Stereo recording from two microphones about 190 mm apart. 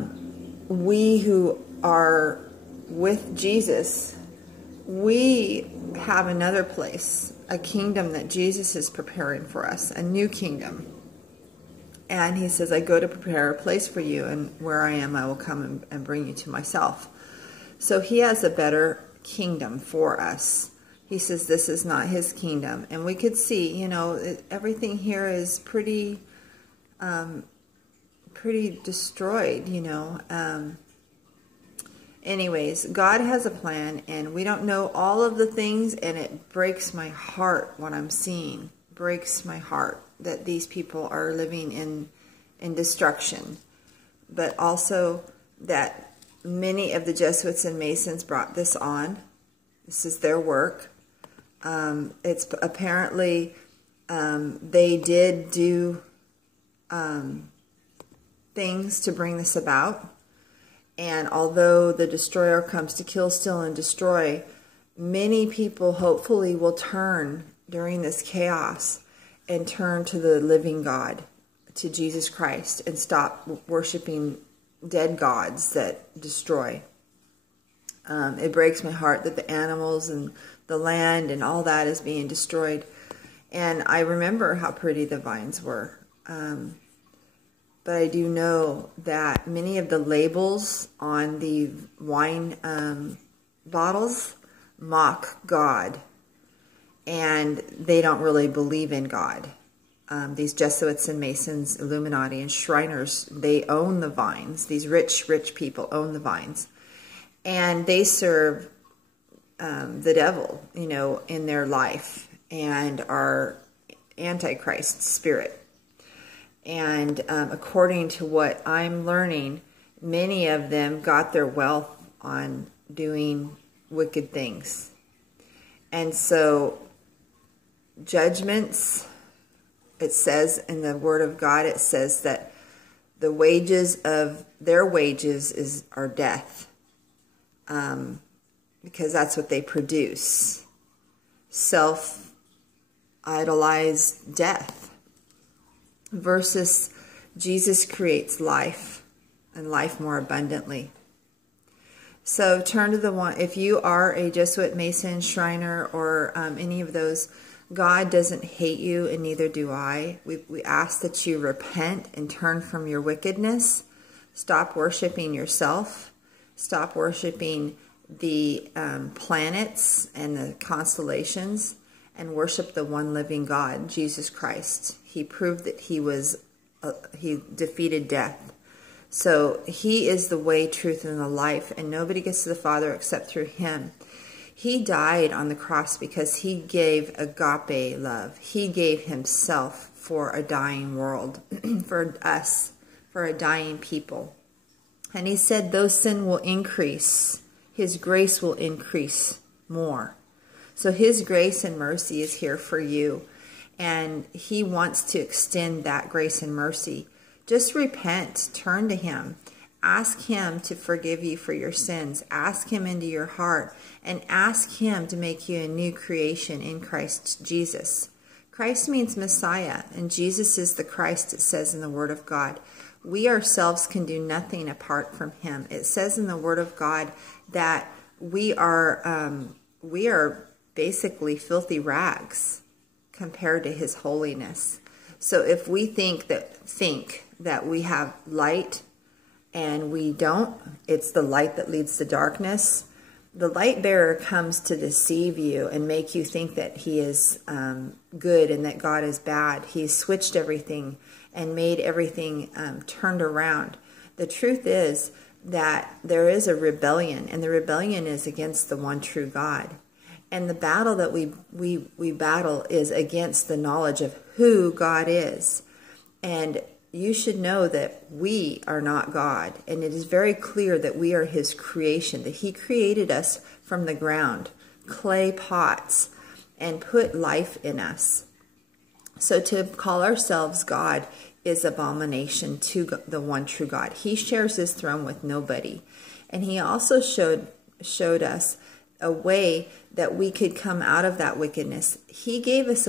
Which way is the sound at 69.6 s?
15° right (ahead or behind).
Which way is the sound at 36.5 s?
15° right (ahead or behind).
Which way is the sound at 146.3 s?
60° left (ahead or behind).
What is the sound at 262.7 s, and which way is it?
Speech, 20° right (ahead or behind).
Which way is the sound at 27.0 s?
20° right (ahead or behind).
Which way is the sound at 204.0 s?
20° right (ahead or behind).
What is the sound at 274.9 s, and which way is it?
Speech, 20° right (ahead or behind).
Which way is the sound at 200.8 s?
25° right (ahead or behind).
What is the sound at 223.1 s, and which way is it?
A woman's voice, 20° right (ahead or behind).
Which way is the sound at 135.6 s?
Centre (ahead or behind).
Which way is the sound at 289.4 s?
20° right (ahead or behind).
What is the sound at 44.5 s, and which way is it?
Speech, 15° right (ahead or behind).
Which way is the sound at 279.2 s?
25° right (ahead or behind).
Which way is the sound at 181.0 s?
15° right (ahead or behind).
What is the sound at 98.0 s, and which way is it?
Speech, 20° right (ahead or behind).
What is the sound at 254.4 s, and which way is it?
Speech, 20° right (ahead or behind).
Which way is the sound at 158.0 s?
20° right (ahead or behind).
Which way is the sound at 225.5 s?
20° right (ahead or behind).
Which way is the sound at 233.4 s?
15° right (ahead or behind).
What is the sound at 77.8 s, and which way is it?
Speech, 20° right (ahead or behind).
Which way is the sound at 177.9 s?
10° right (ahead or behind).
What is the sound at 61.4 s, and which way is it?
Speech, 5° right (ahead or behind).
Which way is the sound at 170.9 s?
15° right (ahead or behind).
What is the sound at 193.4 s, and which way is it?
A woman's voice, 55° left (ahead or behind).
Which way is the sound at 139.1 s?
Centre (ahead or behind).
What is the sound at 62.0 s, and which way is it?
Speech, 25° right (ahead or behind).